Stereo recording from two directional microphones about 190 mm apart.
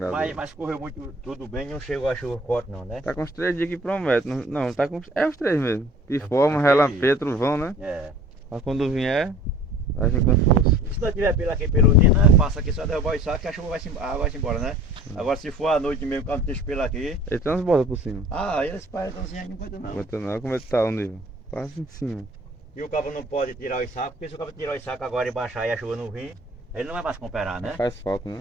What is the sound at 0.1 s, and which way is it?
Speech, 5° right (ahead or behind).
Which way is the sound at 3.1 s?
15° left (ahead or behind).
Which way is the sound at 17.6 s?
5° right (ahead or behind).